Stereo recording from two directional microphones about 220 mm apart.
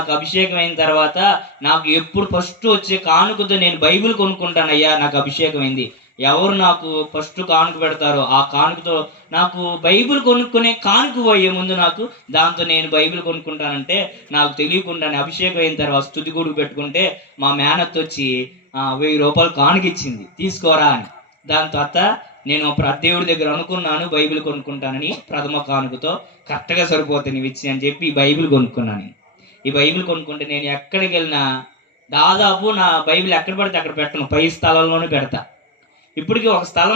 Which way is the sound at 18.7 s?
45° left (ahead or behind).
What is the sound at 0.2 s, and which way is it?
Speech, 45° left (ahead or behind).